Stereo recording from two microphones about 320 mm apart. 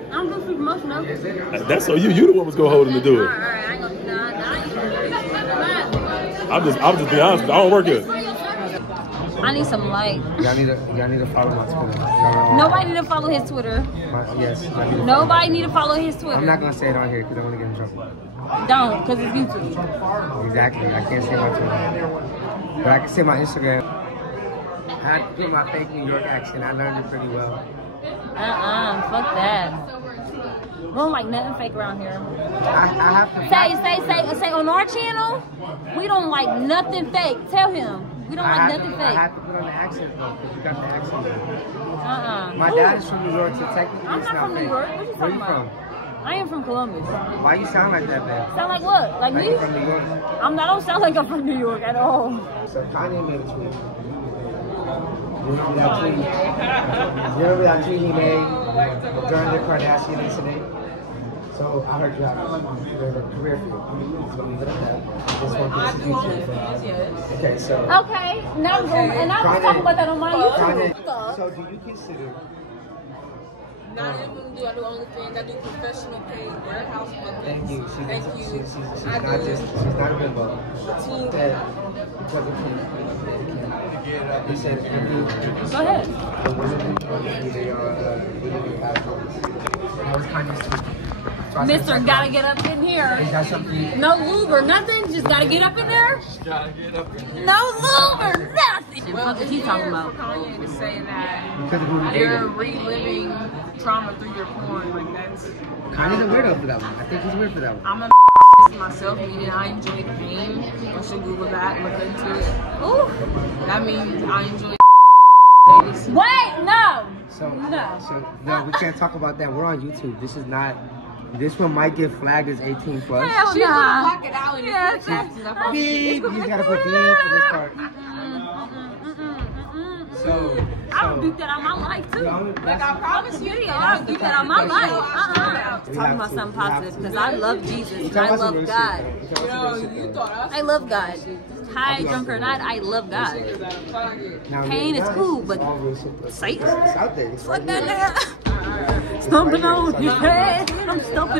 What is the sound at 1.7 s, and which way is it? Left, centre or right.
A man's voice, centre.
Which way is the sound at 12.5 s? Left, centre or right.
Centre.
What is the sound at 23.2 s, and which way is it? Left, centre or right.
A woman's voice, left.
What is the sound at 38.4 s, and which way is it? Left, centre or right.
A woman's voice, left.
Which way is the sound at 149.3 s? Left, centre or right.
Centre.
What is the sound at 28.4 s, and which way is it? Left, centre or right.
A woman's voice, centre.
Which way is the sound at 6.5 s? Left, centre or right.
Centre.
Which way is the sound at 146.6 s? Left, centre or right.
Left.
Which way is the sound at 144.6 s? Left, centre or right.
Centre.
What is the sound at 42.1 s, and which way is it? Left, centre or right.
A woman's voice, centre.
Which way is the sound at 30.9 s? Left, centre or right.
Centre.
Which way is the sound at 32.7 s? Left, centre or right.
Left.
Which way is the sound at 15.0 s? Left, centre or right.
Centre.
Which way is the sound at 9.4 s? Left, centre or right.
Centre.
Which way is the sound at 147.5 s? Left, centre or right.
Centre.